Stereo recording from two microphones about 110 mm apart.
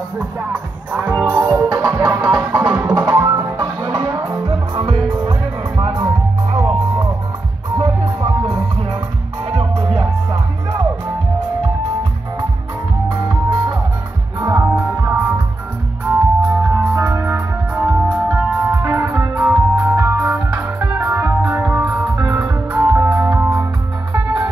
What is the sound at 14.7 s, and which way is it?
Music, 15° right (ahead or behind).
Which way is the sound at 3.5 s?
35° right (ahead or behind).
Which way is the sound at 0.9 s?
15° right (ahead or behind).